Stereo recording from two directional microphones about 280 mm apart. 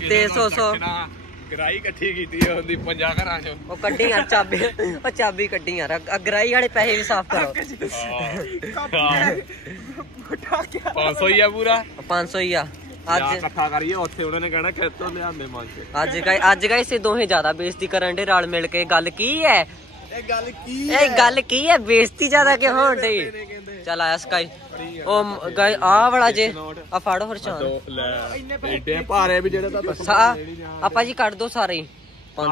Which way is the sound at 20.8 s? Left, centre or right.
Centre.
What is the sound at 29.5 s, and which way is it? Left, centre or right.
A man's voice, centre.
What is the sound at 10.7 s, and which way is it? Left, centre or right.
Speech, centre.